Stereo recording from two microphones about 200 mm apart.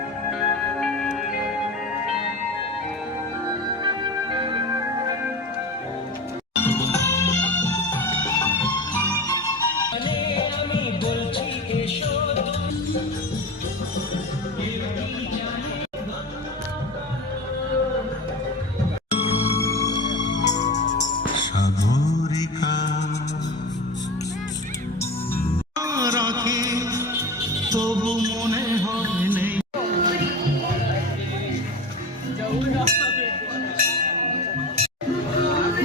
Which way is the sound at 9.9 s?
25° left (ahead or behind).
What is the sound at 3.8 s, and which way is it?
Music, 20° right (ahead or behind).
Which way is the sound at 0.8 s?
Centre (ahead or behind).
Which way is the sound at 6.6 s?
10° left (ahead or behind).